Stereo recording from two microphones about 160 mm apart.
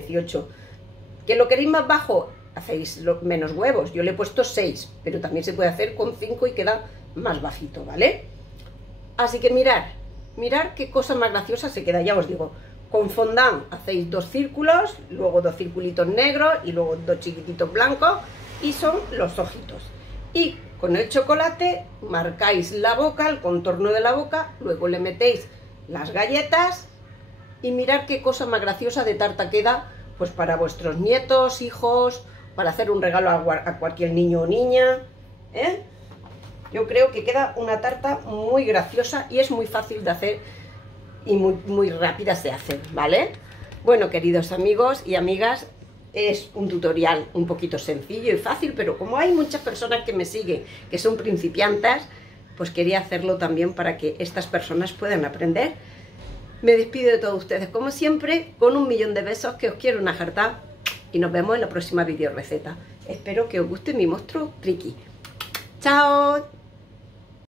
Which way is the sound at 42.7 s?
Centre (ahead or behind).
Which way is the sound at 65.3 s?
5° left (ahead or behind).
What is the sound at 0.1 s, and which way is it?
Speech, 15° left (ahead or behind).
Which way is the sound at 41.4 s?
15° left (ahead or behind).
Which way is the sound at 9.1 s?
20° left (ahead or behind).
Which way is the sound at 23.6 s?
15° left (ahead or behind).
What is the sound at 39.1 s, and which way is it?
Speech, 15° left (ahead or behind).